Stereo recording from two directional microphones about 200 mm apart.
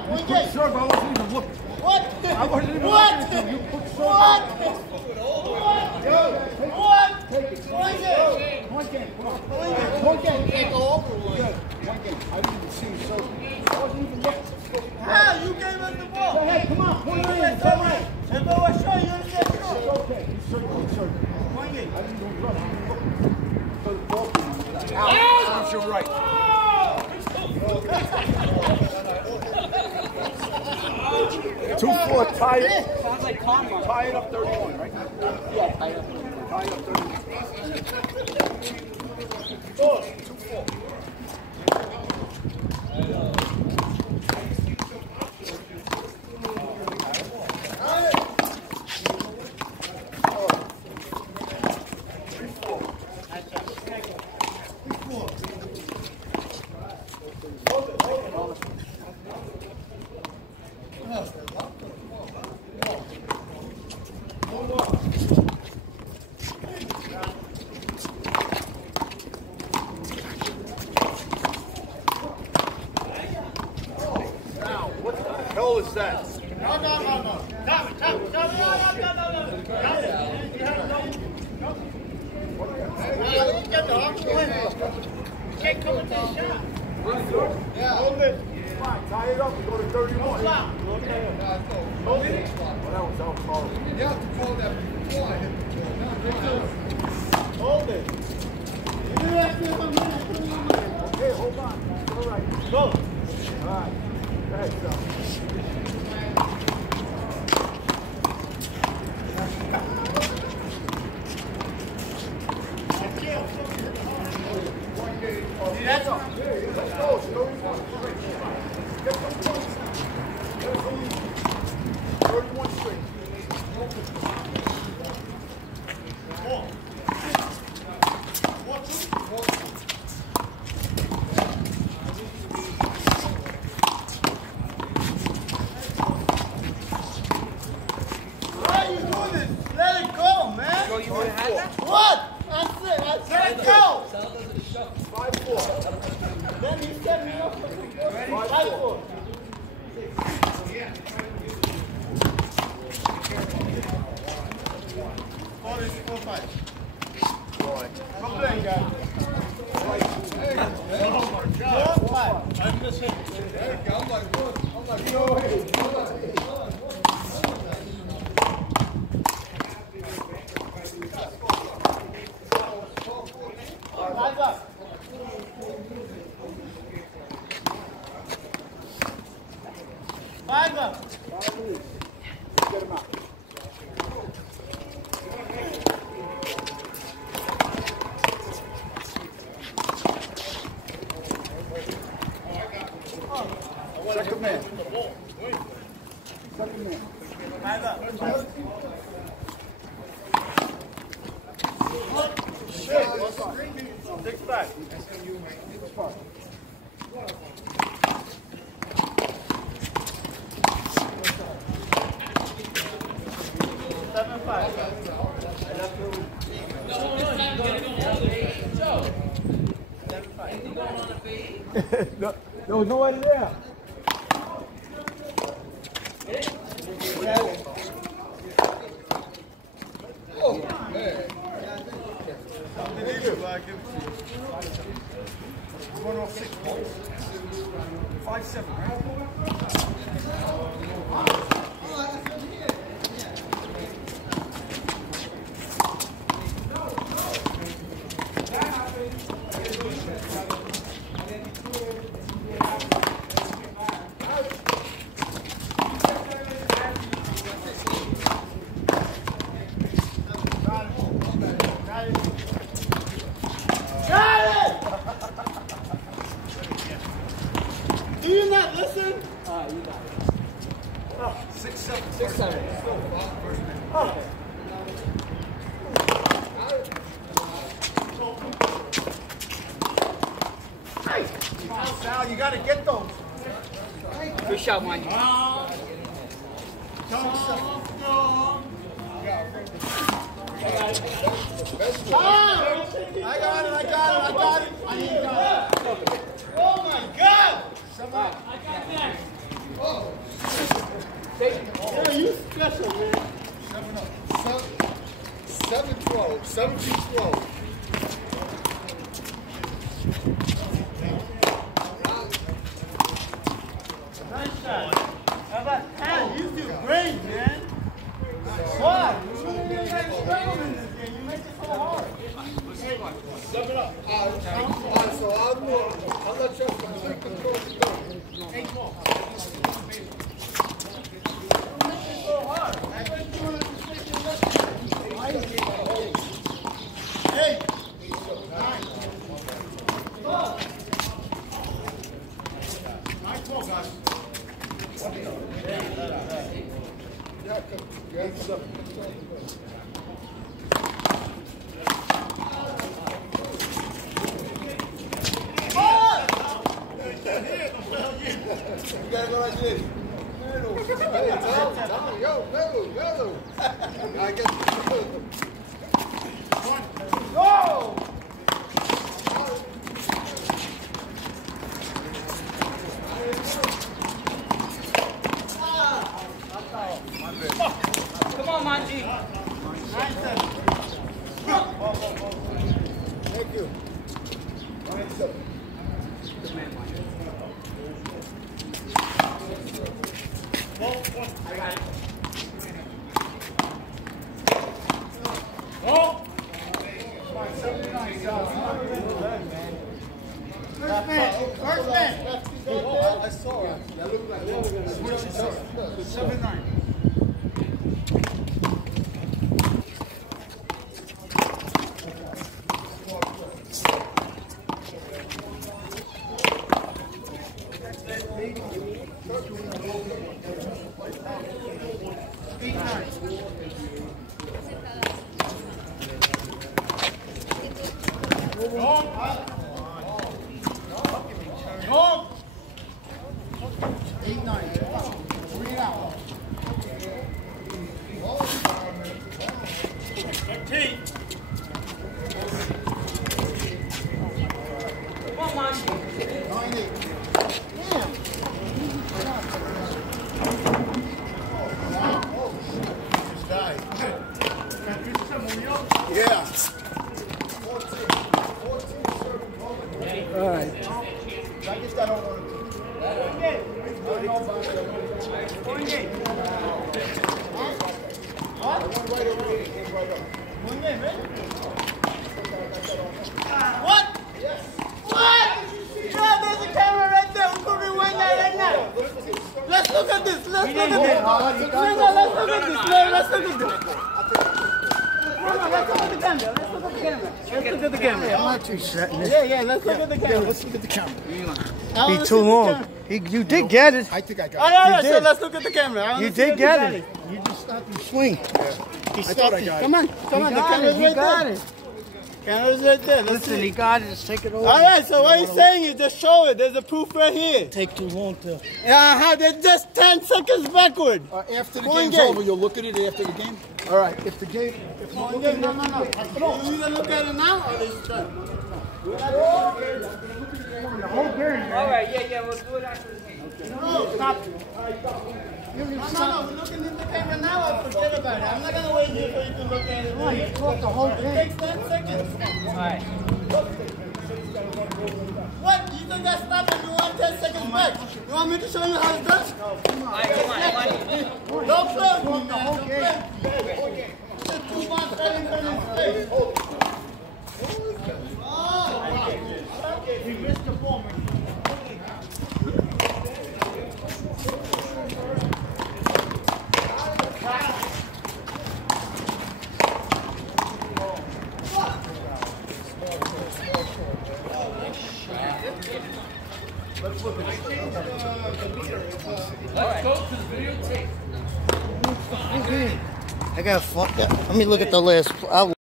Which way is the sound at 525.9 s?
20° right (ahead or behind).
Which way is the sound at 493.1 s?
5° right (ahead or behind).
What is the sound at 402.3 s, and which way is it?
Chatter, 30° right (ahead or behind).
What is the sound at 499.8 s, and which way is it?
Speech, 50° left (ahead or behind).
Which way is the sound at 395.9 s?
55° left (ahead or behind).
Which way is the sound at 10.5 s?
30° right (ahead or behind).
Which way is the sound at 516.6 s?
20° right (ahead or behind).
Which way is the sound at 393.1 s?
Centre (ahead or behind).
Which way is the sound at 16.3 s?
30° right (ahead or behind).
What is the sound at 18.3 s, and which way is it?
Speech, 15° right (ahead or behind).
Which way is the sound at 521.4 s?
5° right (ahead or behind).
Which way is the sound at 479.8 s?
20° right (ahead or behind).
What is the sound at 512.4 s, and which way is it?
Speech, 30° right (ahead or behind).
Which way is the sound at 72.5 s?
40° left (ahead or behind).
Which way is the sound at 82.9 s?
50° left (ahead or behind).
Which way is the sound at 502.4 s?
40° left (ahead or behind).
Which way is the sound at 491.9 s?
20° left (ahead or behind).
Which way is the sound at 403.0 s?
40° left (ahead or behind).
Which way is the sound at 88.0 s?
50° right (ahead or behind).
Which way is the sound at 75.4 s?
5° right (ahead or behind).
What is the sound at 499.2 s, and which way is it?
Speech, 35° right (ahead or behind).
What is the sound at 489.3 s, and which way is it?
Speech, 20° left (ahead or behind).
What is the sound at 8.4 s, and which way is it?
A man's voice, 50° right (ahead or behind).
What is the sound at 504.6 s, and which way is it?
A man's voice, 45° left (ahead or behind).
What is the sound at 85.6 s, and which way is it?
Speech, 55° left (ahead or behind).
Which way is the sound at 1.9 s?
30° right (ahead or behind).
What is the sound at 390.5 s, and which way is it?
Clip-clop, 50° right (ahead or behind).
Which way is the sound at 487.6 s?
5° right (ahead or behind).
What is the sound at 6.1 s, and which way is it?
Speech, 50° right (ahead or behind).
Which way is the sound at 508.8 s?
50° left (ahead or behind).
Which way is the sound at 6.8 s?
25° right (ahead or behind).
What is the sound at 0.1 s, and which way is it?
A woman's voice, 20° right (ahead or behind).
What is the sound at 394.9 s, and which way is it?
Run, 5° left (ahead or behind).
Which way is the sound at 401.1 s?
15° left (ahead or behind).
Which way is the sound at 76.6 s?
50° left (ahead or behind).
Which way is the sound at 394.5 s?
15° right (ahead or behind).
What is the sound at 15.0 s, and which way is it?
Speech, 15° right (ahead or behind).